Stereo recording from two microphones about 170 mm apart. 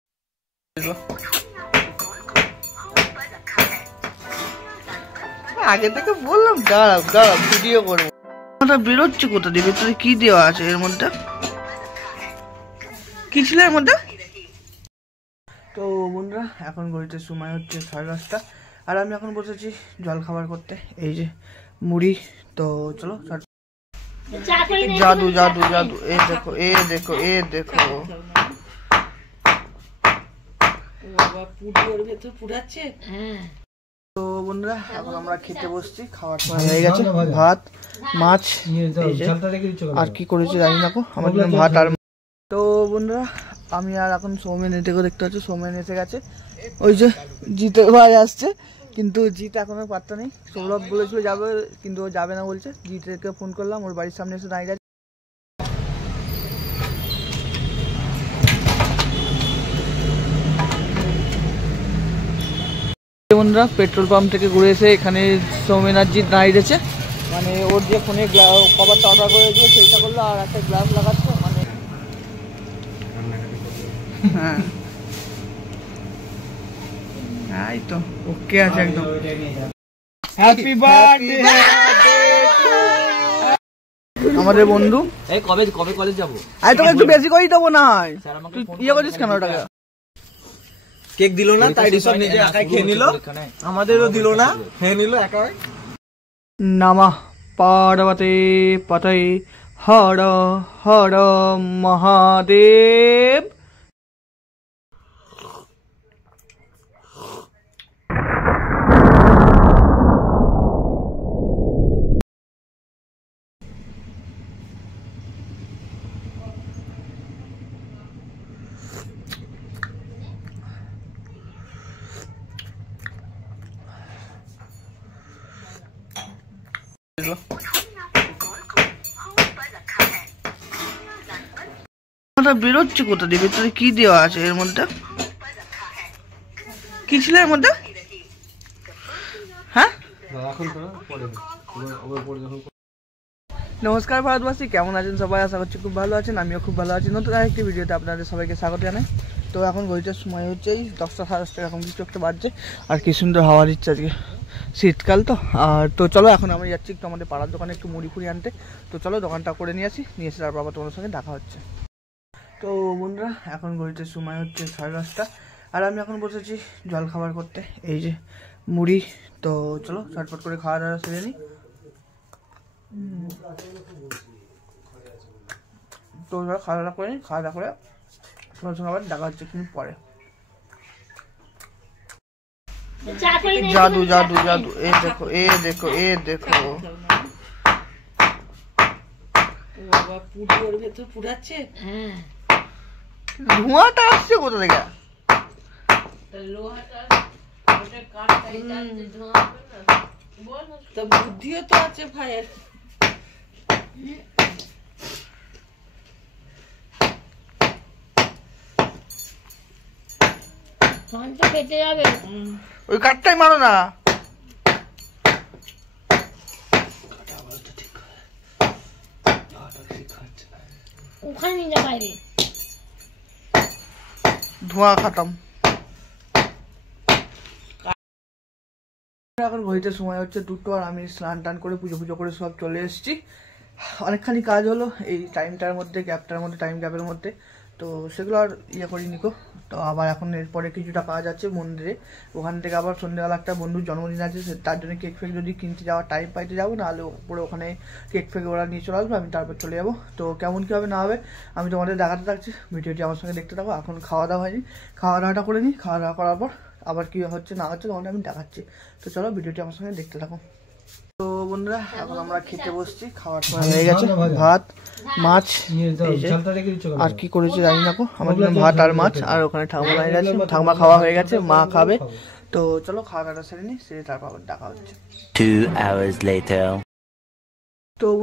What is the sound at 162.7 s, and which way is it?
Speech, 15° right (ahead or behind).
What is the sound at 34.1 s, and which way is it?
Speech, 10° right (ahead or behind).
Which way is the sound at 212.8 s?
10° right (ahead or behind).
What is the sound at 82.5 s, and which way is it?
Music, 65° left (ahead or behind).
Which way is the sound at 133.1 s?
Centre (ahead or behind).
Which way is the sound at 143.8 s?
10° left (ahead or behind).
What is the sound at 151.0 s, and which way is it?
Speech, 15° left (ahead or behind).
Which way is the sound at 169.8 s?
5° right (ahead or behind).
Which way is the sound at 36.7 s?
30° left (ahead or behind).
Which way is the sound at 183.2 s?
35° left (ahead or behind).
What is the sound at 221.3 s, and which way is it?
Speech, 45° left (ahead or behind).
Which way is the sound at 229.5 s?
15° right (ahead or behind).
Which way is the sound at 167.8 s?
5° right (ahead or behind).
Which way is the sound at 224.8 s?
5° left (ahead or behind).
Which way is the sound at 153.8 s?
10° right (ahead or behind).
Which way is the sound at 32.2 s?
90° right.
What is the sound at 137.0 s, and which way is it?
Speech, 15° right (ahead or behind).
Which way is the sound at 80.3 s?
65° left (ahead or behind).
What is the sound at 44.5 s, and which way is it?
Speech, 65° right (ahead or behind).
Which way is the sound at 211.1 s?
50° left (ahead or behind).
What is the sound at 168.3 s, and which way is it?
Speech, 5° left (ahead or behind).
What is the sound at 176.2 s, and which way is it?
Speech, 10° right (ahead or behind).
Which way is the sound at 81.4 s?
70° right (ahead or behind).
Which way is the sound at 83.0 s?
60° left (ahead or behind).